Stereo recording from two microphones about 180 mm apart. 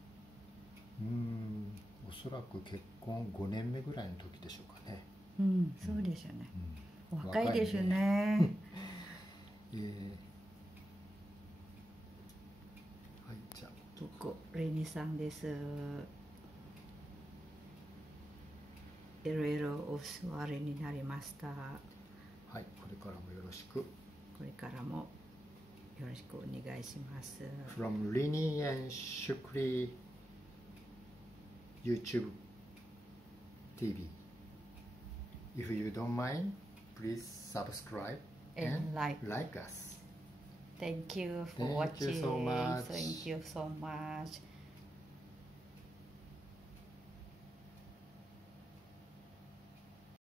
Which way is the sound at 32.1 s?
10° left (ahead or behind).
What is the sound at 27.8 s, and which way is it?
Speech, 15° left (ahead or behind).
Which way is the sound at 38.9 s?
Centre (ahead or behind).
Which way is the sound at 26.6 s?
Centre (ahead or behind).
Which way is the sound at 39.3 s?
15° left (ahead or behind).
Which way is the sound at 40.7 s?
Centre (ahead or behind).